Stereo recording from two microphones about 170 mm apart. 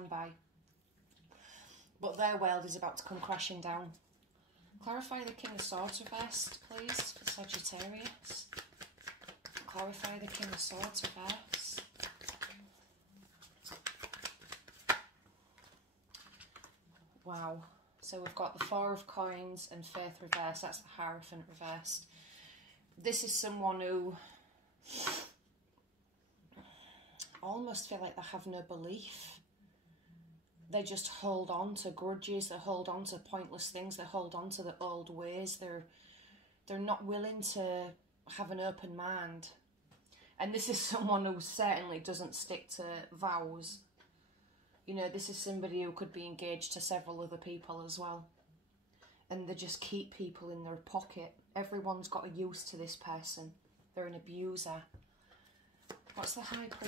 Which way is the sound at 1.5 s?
45° right (ahead or behind).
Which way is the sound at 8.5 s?
20° right (ahead or behind).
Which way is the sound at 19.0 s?
40° right (ahead or behind).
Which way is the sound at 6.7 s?
20° right (ahead or behind).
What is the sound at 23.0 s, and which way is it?
A woman's voice, 45° right (ahead or behind).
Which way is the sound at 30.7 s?
40° right (ahead or behind).